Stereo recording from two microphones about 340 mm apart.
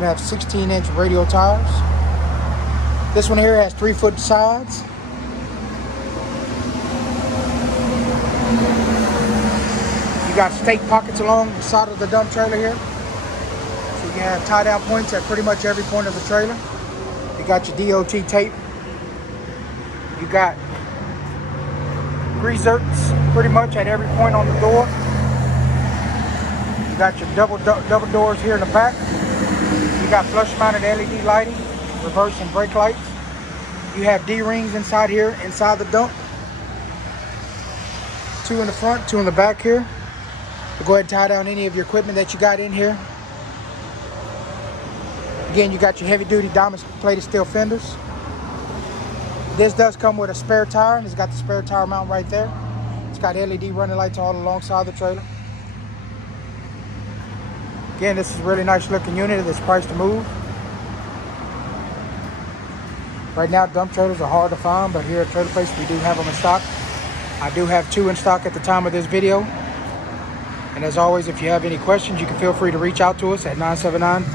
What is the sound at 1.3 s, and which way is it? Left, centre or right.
Speech, centre.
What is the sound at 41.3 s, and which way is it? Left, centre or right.
Speech, left.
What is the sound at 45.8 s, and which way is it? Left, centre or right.
Speech, left.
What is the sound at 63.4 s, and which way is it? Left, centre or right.
Speech, centre.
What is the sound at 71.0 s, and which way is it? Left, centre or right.
Speech, centre.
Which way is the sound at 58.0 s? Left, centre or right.
Centre.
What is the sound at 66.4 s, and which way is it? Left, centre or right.
Speech, centre.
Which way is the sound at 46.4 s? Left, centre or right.
Centre.